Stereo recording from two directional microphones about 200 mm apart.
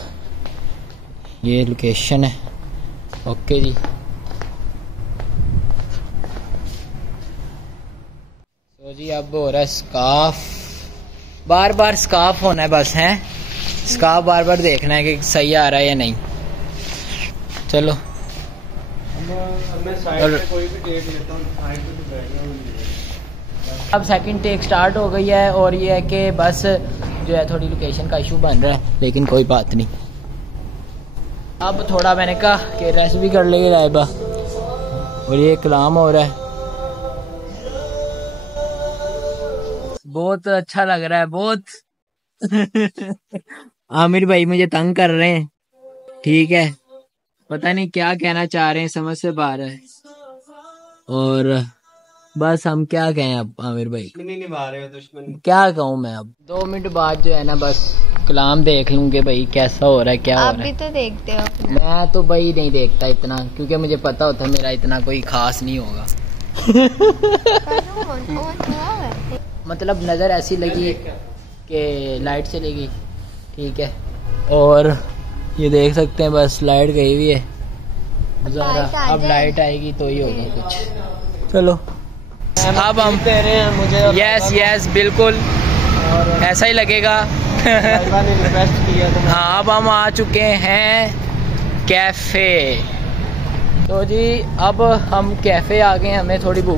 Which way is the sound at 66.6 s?
30° left (ahead or behind).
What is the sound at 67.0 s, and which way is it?
Speech, 15° left (ahead or behind).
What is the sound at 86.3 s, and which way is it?
Speech, 5° left (ahead or behind).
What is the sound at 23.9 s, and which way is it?
A woman's voice, 5° right (ahead or behind).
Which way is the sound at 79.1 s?
40° left (ahead or behind).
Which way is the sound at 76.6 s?
35° right (ahead or behind).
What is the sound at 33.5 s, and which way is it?
Speech, 25° right (ahead or behind).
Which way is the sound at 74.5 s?
40° left (ahead or behind).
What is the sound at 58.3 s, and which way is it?
Speech, 30° left (ahead or behind).